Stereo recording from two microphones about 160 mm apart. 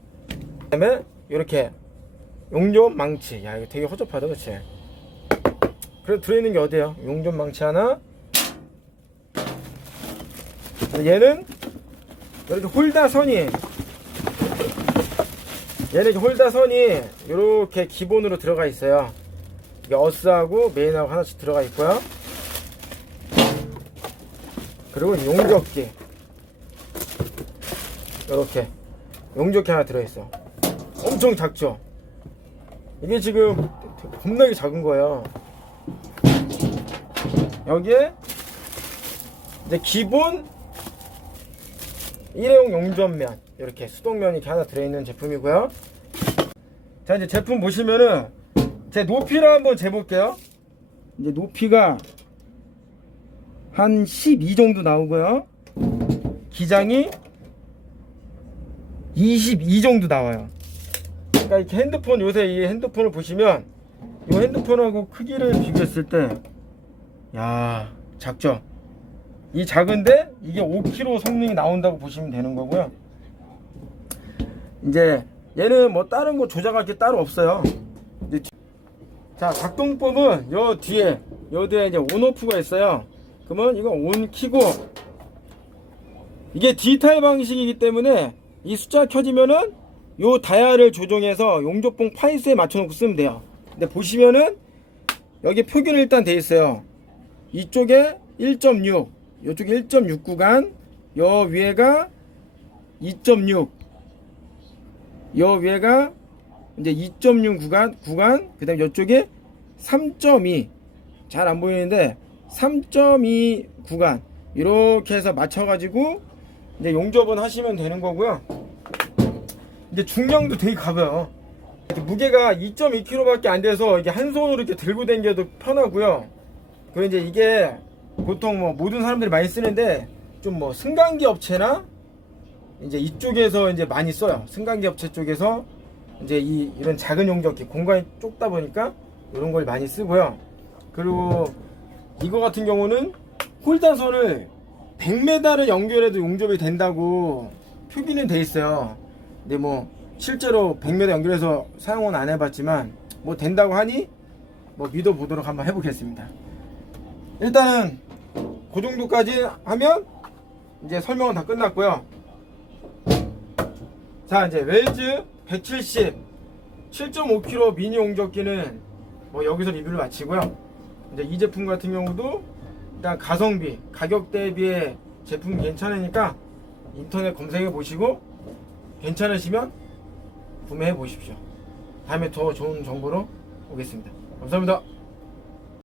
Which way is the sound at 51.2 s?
45° left (ahead or behind).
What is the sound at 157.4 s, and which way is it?
A man's voice, 25° left (ahead or behind).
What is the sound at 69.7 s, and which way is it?
Speech, centre (ahead or behind).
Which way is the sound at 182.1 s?
5° left (ahead or behind).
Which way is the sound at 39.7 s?
15° left (ahead or behind).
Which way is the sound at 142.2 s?
30° left (ahead or behind).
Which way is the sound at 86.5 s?
35° left (ahead or behind).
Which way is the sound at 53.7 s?
65° left (ahead or behind).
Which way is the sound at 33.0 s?
15° left (ahead or behind).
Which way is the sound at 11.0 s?
10° left (ahead or behind).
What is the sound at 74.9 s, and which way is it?
A man's voice, 20° left (ahead or behind).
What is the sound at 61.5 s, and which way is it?
Speech, 5° right (ahead or behind).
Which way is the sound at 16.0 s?
15° left (ahead or behind).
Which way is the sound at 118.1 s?
20° left (ahead or behind).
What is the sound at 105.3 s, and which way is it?
A woman's voice, 70° left (ahead or behind).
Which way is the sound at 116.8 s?
50° left (ahead or behind).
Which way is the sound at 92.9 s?
45° left (ahead or behind).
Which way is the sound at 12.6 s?
15° left (ahead or behind).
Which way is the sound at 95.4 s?
75° left (ahead or behind).